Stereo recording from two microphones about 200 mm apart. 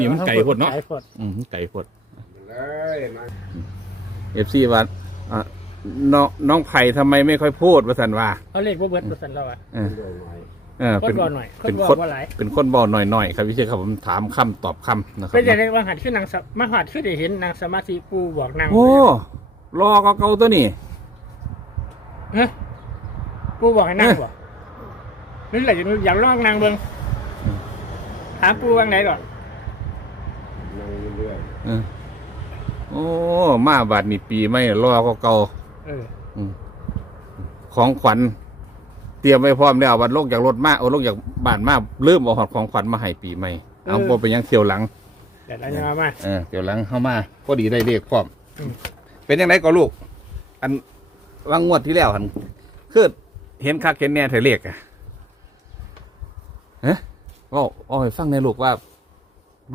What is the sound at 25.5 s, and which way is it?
Speech, 45° left (ahead or behind).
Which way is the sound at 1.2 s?
30° right (ahead or behind).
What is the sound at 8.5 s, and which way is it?
Speech, 55° left (ahead or behind).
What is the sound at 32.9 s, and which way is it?
Speech, 15° right (ahead or behind).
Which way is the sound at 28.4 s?
45° left (ahead or behind).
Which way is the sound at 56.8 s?
20° right (ahead or behind).